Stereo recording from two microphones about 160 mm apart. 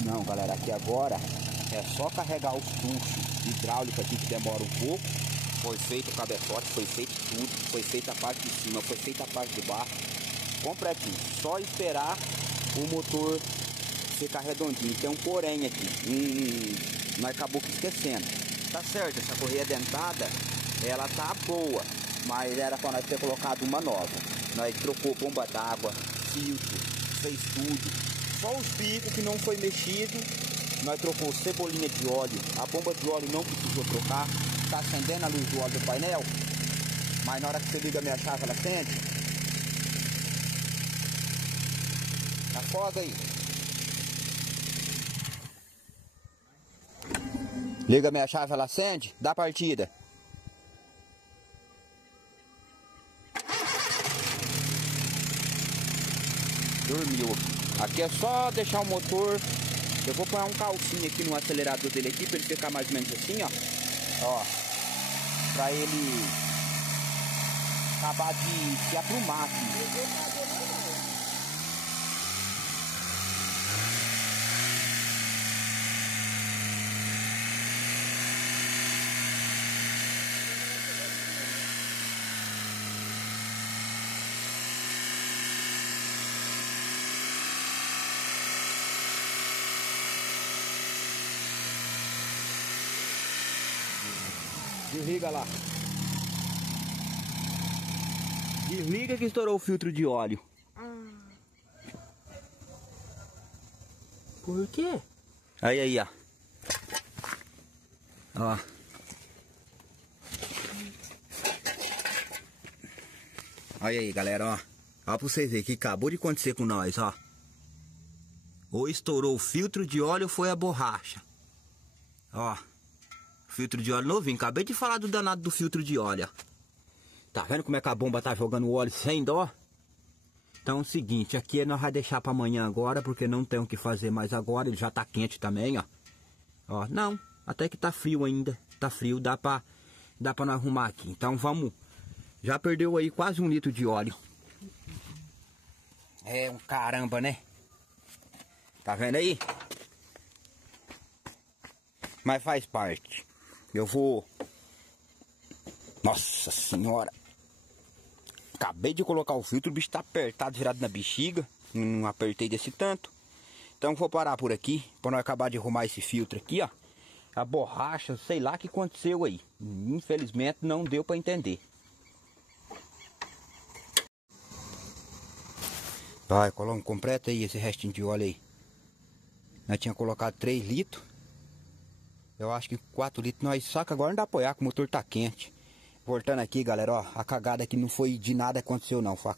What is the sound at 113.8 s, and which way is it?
Speech, centre (ahead or behind).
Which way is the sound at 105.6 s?
5° right (ahead or behind).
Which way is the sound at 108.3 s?
25° right (ahead or behind).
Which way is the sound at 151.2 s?
15° left (ahead or behind).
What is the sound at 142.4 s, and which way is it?
Speech, centre (ahead or behind).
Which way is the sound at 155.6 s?
45° left (ahead or behind).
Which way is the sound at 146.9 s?
5° right (ahead or behind).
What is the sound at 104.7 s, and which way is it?
Speech, 25° left (ahead or behind).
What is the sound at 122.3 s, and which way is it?
Speech, centre (ahead or behind).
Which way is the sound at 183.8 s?
15° right (ahead or behind).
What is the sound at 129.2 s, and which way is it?
Speech, 10° right (ahead or behind).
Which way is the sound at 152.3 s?
5° left (ahead or behind).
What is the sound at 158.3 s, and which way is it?
Speech, 30° left (ahead or behind).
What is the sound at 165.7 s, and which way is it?
Speech, centre (ahead or behind).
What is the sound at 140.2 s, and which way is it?
Speech, 15° left (ahead or behind).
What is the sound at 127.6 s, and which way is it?
Speech, 10° left (ahead or behind).